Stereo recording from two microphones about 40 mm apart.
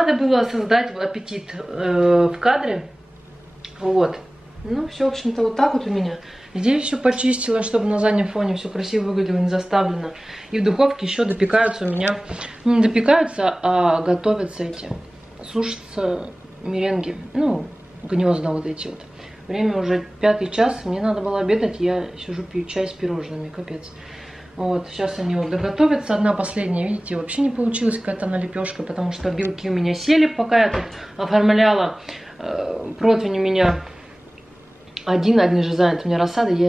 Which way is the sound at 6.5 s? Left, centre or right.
Right.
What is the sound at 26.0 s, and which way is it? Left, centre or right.
Speech, right.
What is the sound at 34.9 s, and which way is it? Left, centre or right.
A woman's voice, centre.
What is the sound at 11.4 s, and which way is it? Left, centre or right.
Speech, right.